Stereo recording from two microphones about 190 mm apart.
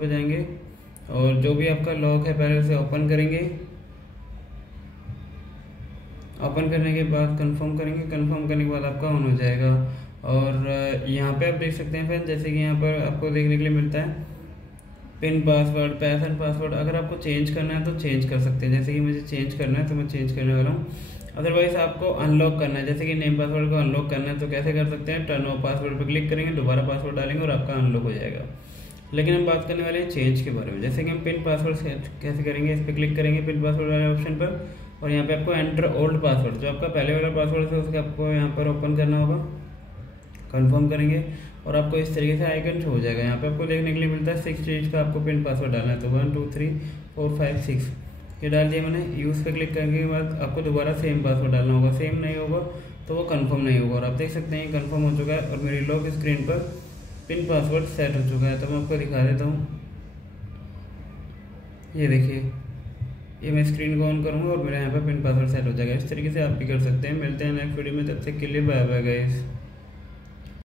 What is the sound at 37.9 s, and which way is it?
A man's voice, 45° left (ahead or behind).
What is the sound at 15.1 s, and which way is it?
Mantra, 50° left (ahead or behind).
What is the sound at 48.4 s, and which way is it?
A man's voice, 50° left (ahead or behind).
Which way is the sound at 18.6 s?
50° left (ahead or behind).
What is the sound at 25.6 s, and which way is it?
A man's voice, 50° left (ahead or behind).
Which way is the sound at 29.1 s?
50° left (ahead or behind).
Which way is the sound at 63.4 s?
50° left (ahead or behind).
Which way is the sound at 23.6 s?
50° left (ahead or behind).